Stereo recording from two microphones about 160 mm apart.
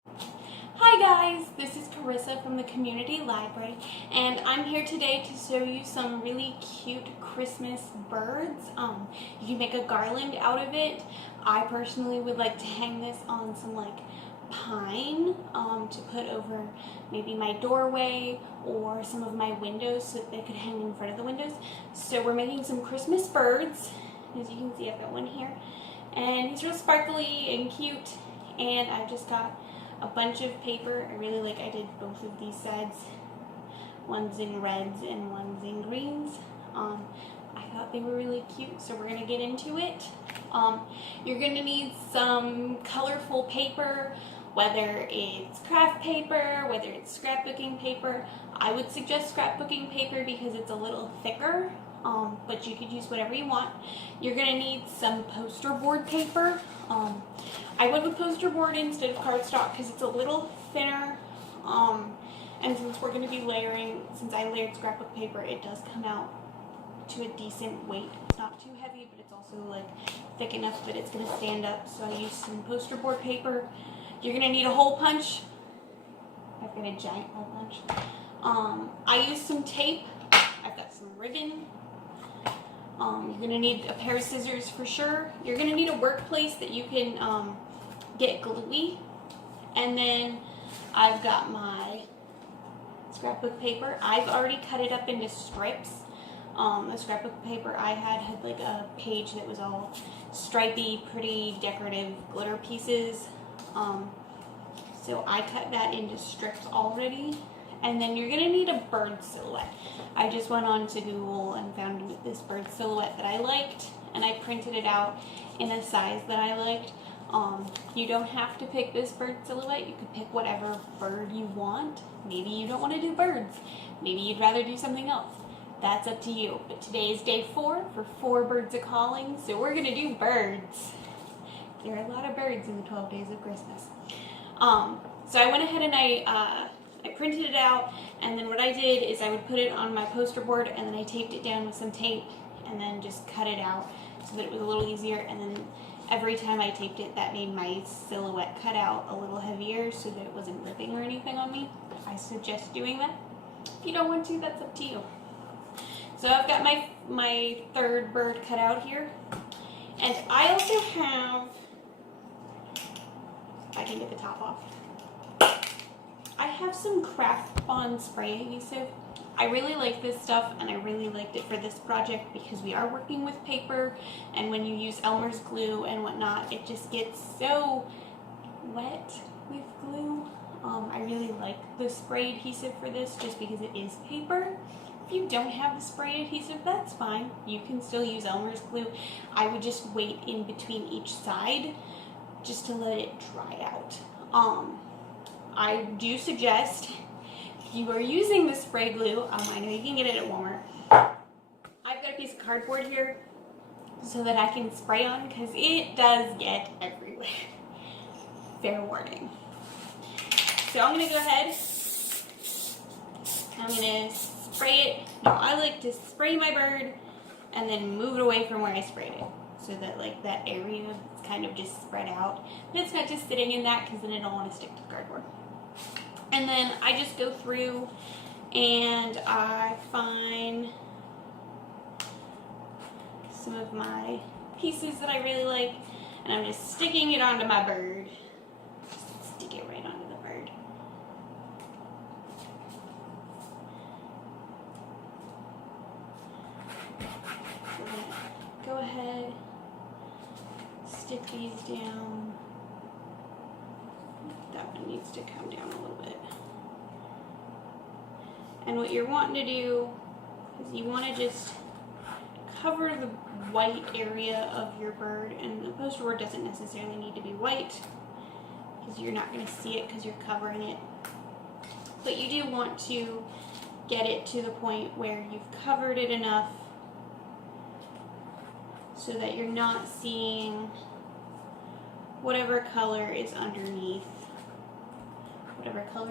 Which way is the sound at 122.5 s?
40° right (ahead or behind).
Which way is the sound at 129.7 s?
40° right (ahead or behind).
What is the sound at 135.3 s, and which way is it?
A woman's voice, 40° right (ahead or behind).